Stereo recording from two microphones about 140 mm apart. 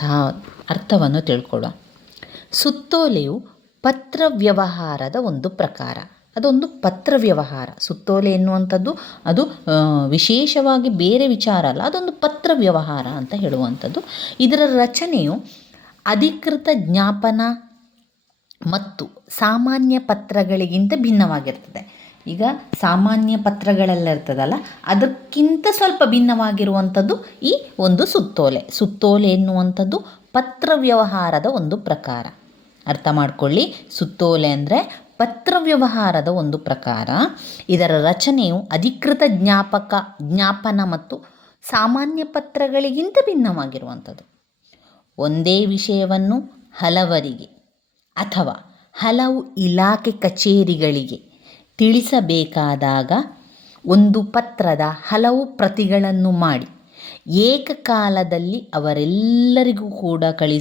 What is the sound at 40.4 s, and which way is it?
Speech, 25° left (ahead or behind).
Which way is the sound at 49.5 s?
15° left (ahead or behind).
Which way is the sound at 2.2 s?
20° left (ahead or behind).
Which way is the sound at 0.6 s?
35° left (ahead or behind).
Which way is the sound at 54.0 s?
15° left (ahead or behind).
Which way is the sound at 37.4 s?
20° left (ahead or behind).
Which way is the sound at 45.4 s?
30° left (ahead or behind).